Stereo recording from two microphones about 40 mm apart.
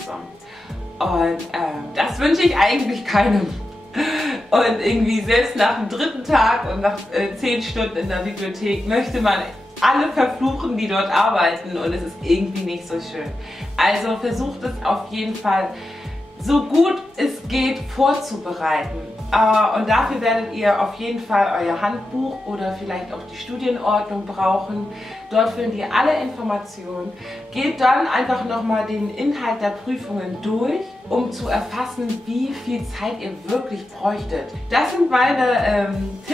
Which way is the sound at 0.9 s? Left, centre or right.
Centre.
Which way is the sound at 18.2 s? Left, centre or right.
Centre.